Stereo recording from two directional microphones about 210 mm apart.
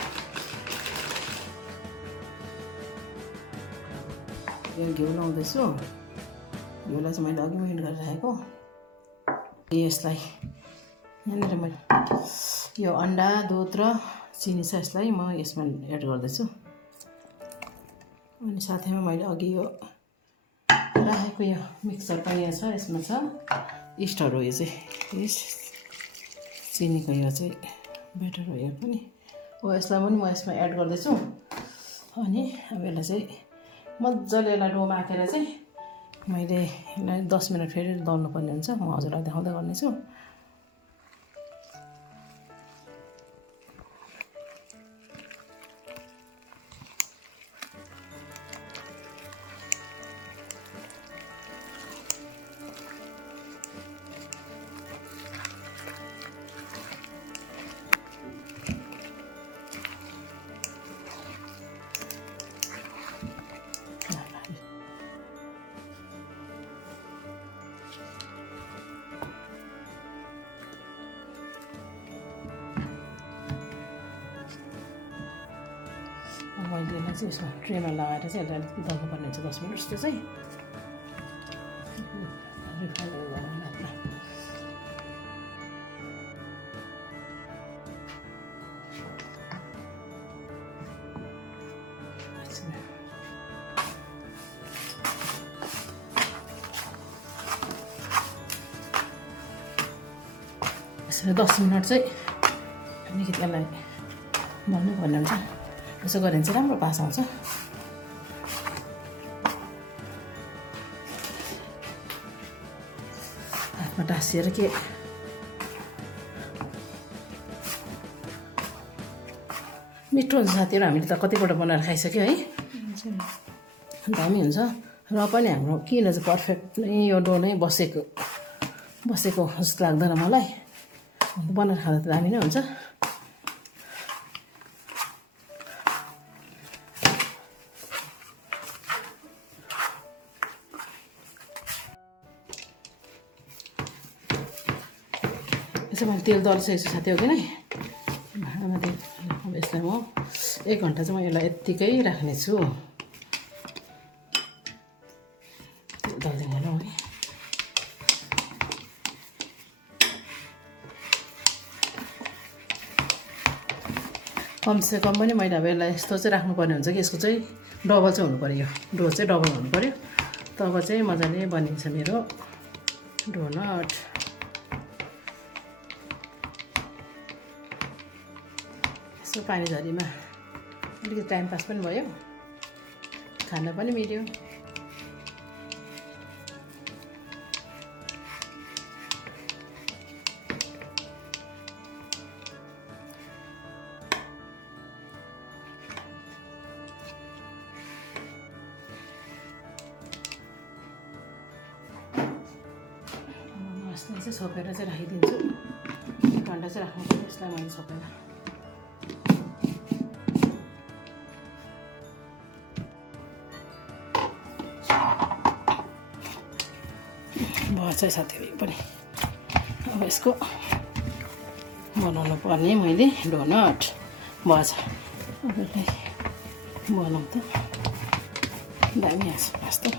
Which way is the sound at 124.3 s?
20° left (ahead or behind).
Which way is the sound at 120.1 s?
15° left (ahead or behind).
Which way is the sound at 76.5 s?
15° left (ahead or behind).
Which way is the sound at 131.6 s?
15° left (ahead or behind).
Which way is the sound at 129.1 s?
10° left (ahead or behind).